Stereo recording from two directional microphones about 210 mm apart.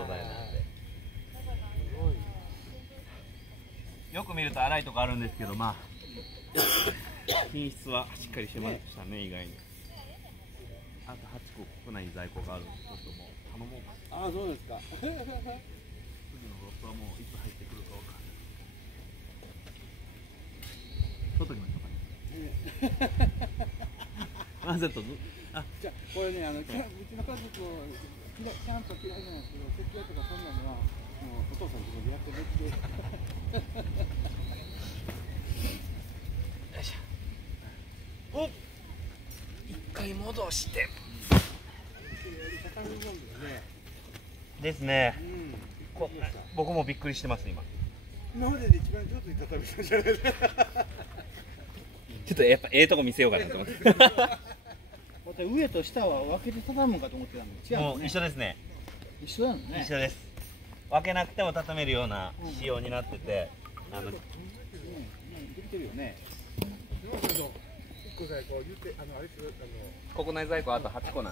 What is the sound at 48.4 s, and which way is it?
Speech, 45° left (ahead or behind).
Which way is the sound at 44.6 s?
Centre (ahead or behind).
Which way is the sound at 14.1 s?
30° left (ahead or behind).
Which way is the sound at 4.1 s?
5° left (ahead or behind).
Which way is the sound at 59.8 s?
Centre (ahead or behind).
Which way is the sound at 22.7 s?
35° left (ahead or behind).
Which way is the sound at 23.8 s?
35° left (ahead or behind).